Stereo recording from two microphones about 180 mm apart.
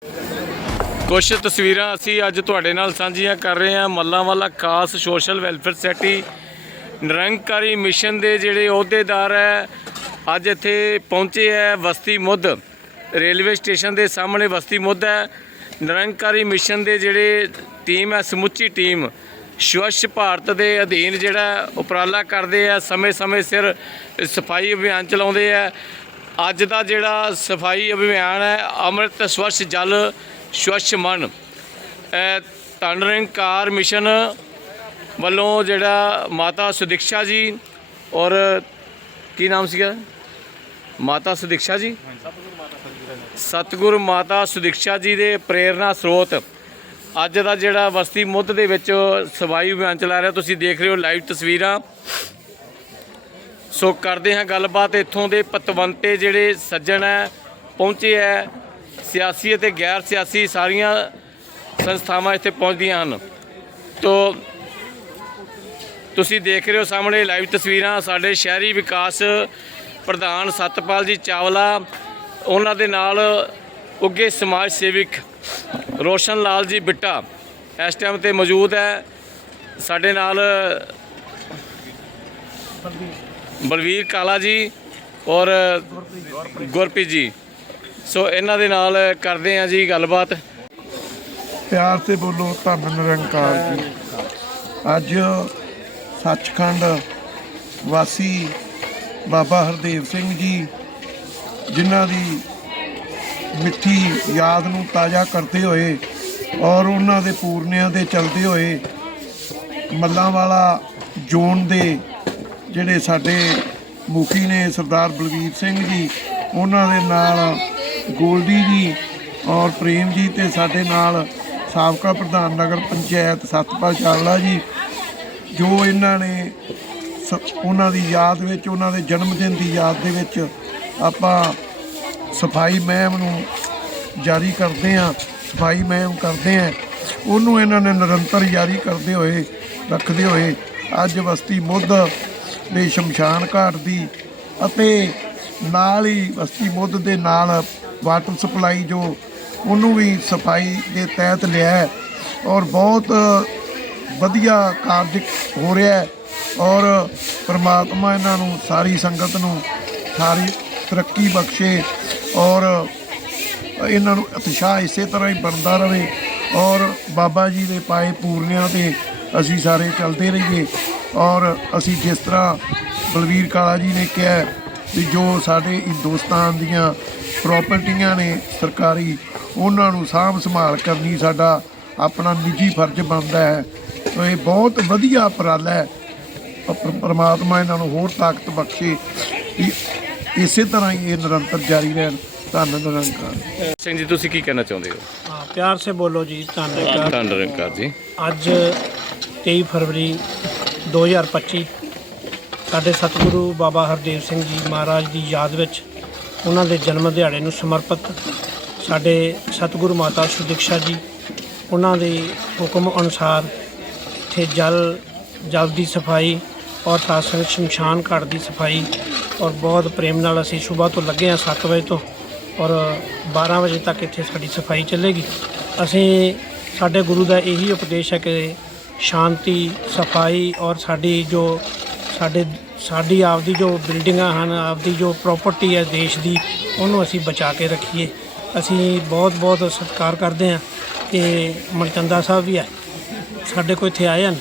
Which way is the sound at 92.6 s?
35° right (ahead or behind).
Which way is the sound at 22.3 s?
10° right (ahead or behind).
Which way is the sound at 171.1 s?
10° right (ahead or behind).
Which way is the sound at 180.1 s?
5° right (ahead or behind).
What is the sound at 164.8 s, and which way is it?
Speech, 25° right (ahead or behind).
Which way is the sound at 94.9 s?
35° right (ahead or behind).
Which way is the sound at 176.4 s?
25° right (ahead or behind).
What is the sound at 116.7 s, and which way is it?
A man's voice, 35° right (ahead or behind).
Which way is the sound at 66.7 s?
5° right (ahead or behind).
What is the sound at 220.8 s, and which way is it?
Speech, 10° right (ahead or behind).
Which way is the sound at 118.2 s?
45° right (ahead or behind).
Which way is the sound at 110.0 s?
35° right (ahead or behind).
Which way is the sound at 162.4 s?
10° right (ahead or behind).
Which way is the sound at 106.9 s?
40° right (ahead or behind).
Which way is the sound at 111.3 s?
40° right (ahead or behind).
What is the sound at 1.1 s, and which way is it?
Speech, centre (ahead or behind).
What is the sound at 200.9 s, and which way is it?
Speech, centre (ahead or behind).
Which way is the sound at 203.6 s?
5° right (ahead or behind).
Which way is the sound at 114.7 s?
35° right (ahead or behind).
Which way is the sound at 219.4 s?
5° right (ahead or behind).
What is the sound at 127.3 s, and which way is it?
A man's voice, 35° right (ahead or behind).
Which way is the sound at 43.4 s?
15° right (ahead or behind).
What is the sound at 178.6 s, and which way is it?
Speech, 10° right (ahead or behind).